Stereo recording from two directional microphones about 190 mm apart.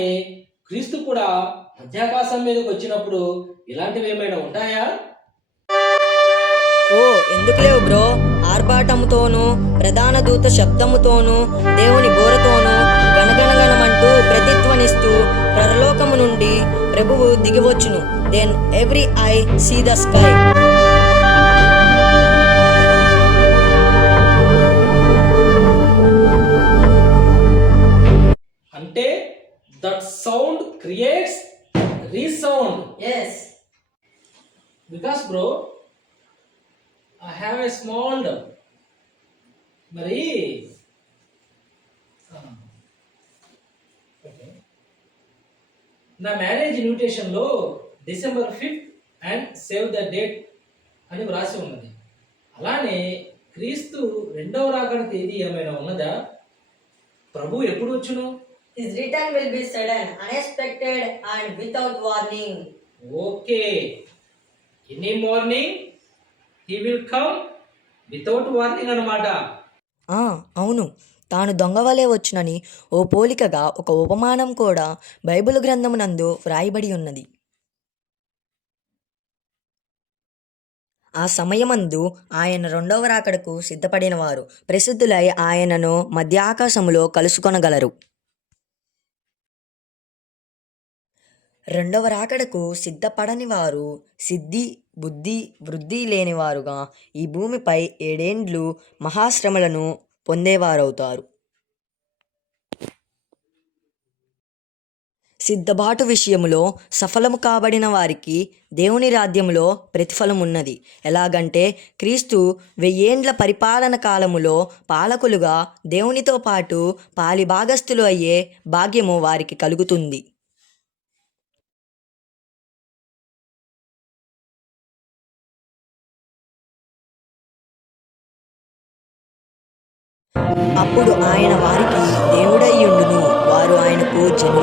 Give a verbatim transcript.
క్రీస్తు కూడా మధ్యాకాశం మీదకి వచ్చినప్పుడు ఇలాంటివి ఏమైనా ఉంటాయా? ఓ ఎందుకు లేవు బ్రో. ఆర్భాటముతోనూ ప్రధాన దూత శబ్దముతోనూ దేవుని బోరతోనూ గణగణగణమంటూ ప్రతిధ్వనిస్తూ పరలోకము నుండి ప్రభువు దిగివచ్చును. Then every I see the sky. అంటే that sound creates resound. yes because bro I have a small doubt. మరి నా మ్యారేజ్ ఇన్విటేషన్ లో December fifth and save the date అని వ్రాసి ఉన్నది. అలానే క్రీస్తు రెండవ రాకడ తేదీ ఏమైనా ఉన్నదా? ప్రభు ఎప్పుడు వచ్చును? His return will be sudden, unexpected and without warning. Okay. In the morning he will come without warning అన్నమాట. ఆ అవును, తాను దొంగవలే వచ్చునని ఓ పోలికగా ఒక ఉపమానం కూడా బైబిల్ గ్రంథమునందు వ్రాయబడి ఉన్నది. ఆ సమయమందు ఆయన రెండవ రాకడకు సిద్ధపడిన వారు ప్రసిద్ధులై ఆయనను మధ్య ఆకాశములో కలుసుకొనగలరు. రెండవ రాకడకు సిద్ధపడని వారు సిద్ధి బుద్ధి వృద్ధి లేనివారుగా ఈ భూమిపై ఏడేండ్లు మహాశ్రమలను పొందేవారవుతారు. సిద్ధబాటు విషయములో సఫలము కాబడిన వారికి దేవుని రాజ్యములో ప్రతిఫలమున్నది. ఎలాగంటే క్రీస్తు వెయ్యేండ్ల పరిపాలన కాలములో పాలకులుగా దేవునితో పాటు పాలిభాగస్థులు అయ్యే భాగ్యము వారికి కలుగుతుంది. అప్పుడు ఆయన వారికి దేవుడయ్యుండును, వారు ఆయనకు జనులు.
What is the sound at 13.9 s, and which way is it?
Music, centre (ahead or behind).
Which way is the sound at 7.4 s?
35° left (ahead or behind).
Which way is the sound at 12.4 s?
Centre (ahead or behind).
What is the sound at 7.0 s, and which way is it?
Speech, centre (ahead or behind).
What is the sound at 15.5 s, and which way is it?
Music, 35° left (ahead or behind).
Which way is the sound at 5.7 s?
Centre (ahead or behind).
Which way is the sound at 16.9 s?
40° left (ahead or behind).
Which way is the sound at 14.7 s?
35° left (ahead or behind).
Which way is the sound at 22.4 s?
Centre (ahead or behind).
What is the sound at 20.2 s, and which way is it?
Trumpet, centre (ahead or behind).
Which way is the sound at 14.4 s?
Centre (ahead or behind).